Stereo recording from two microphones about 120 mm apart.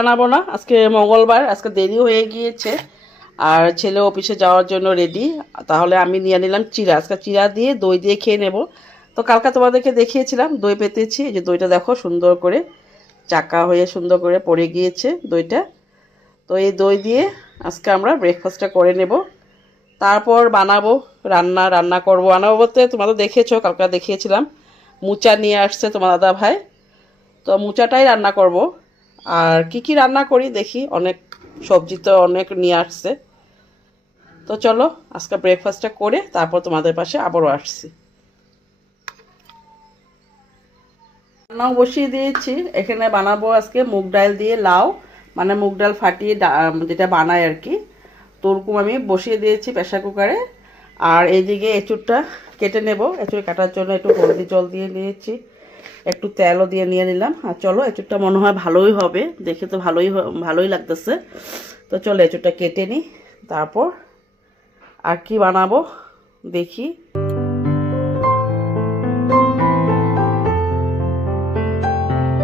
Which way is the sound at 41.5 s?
15° right (ahead or behind).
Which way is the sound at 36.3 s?
5° right (ahead or behind).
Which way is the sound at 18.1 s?
5° right (ahead or behind).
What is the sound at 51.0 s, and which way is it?
Speech, 5° right (ahead or behind).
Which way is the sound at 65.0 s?
15° right (ahead or behind).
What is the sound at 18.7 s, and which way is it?
Speech, 10° right (ahead or behind).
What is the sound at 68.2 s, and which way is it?
Music, centre (ahead or behind).